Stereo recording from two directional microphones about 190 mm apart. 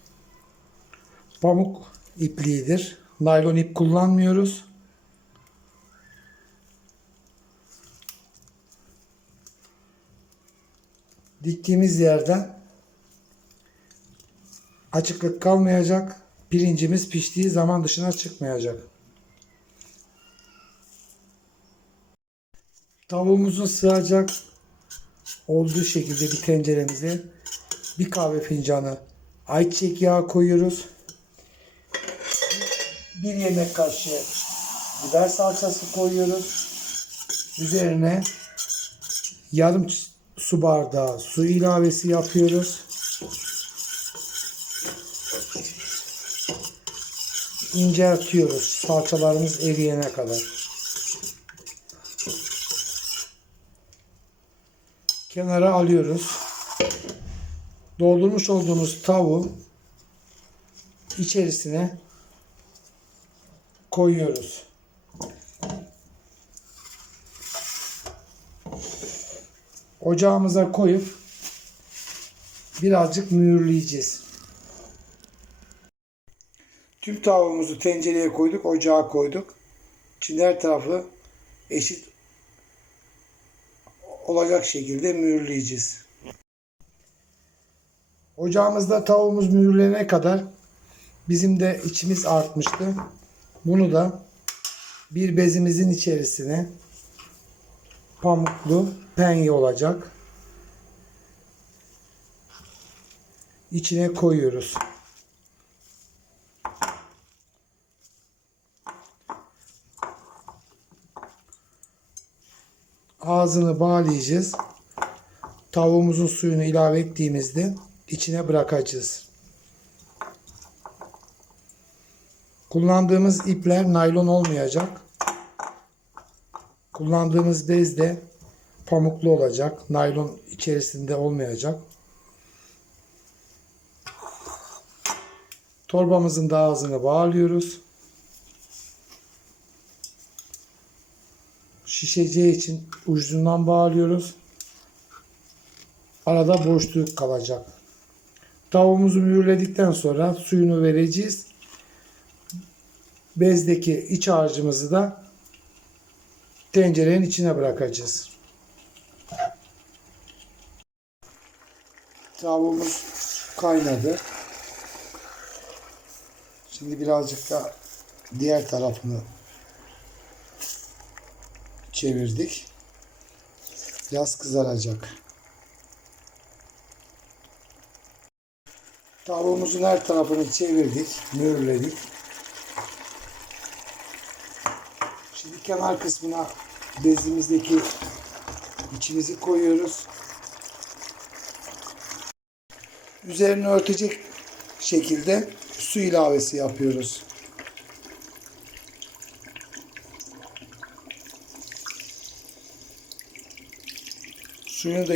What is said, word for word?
Pamuk ipliğidir. Naylon ip kullanmıyoruz. Diktiğimiz yerden açıklık kalmayacak. Pirincimiz piştiği zaman dışına çıkmayacak. Tavuğumuzun sığacak olduğu şekilde bir tenceremize bir kahve fincanı ayçiçek yağı koyuyoruz. Bir yemek kaşığı biber salçası koyuyoruz. Üzerine yarım su bardağı su ilavesi yapıyoruz. İnceltiyoruz salçalarımız eriyene kadar. Kenara alıyoruz. Doldurmuş olduğumuz tavuğu içerisine koyuyoruz. Ocağımıza koyup birazcık mühürleyeceğiz. Tüm tavuğumuzu tencereye koyduk, ocağa koyduk. Şimdi her tarafı eşit olacak şekilde mühürleyeceğiz. Ocağımızda tavuğumuz mühürlenene kadar bizim de içimiz artmıştı. Bunu da bir bezimizin içerisine pamuklu penye olacak. İçine koyuyoruz. Ağzını bağlayacağız. Tavuğumuzun suyunu ilave ettiğimizde içine bırakacağız. Kullandığımız ipler naylon olmayacak. Kullandığımız bez de pamuklu olacak. Naylon içerisinde olmayacak. Torbamızın da ağzını bağlıyoruz. Şişeceği için ucundan bağlıyoruz. Arada boşluk kalacak. Tavuğumuzu mühürledikten sonra suyunu vereceğiz. Bezdeki iç harcımızı da tencerenin içine bırakacağız. Tavuğumuz kaynadı. Şimdi birazcık da diğer tarafını çevirdik. Biraz kızaracak. Tavuğumuzun her tarafını çevirdik, mühürledik. Şimdi kenar kısmına bezimizdeki içimizi koyuyoruz. Üzerini örtecek şekilde su ilavesi yapıyoruz. Suyunu da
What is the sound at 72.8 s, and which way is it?
Speech, centre (ahead or behind).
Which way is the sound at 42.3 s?
5° right (ahead or behind).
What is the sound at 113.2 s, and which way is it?
A man's voice, 5° right (ahead or behind).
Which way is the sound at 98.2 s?
10° right (ahead or behind).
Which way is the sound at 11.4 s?
15° left (ahead or behind).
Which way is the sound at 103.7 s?
5° right (ahead or behind).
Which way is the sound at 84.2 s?
15° left (ahead or behind).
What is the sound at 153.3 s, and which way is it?
Speech, 10° right (ahead or behind).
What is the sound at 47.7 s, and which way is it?
Speech, 5° left (ahead or behind).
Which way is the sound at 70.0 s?
Centre (ahead or behind).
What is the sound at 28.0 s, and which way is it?
Speech, 10° left (ahead or behind).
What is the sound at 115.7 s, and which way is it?
Speech, centre (ahead or behind).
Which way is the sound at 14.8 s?
10° left (ahead or behind).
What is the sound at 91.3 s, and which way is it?
Speech, 5° right (ahead or behind).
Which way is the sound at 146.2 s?
15° right (ahead or behind).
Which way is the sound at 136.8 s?
Centre (ahead or behind).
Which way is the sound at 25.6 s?
5° left (ahead or behind).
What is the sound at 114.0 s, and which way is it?
Speech, 5° right (ahead or behind).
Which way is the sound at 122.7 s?
5° left (ahead or behind).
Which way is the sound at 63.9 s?
25° left (ahead or behind).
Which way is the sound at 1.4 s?
5° left (ahead or behind).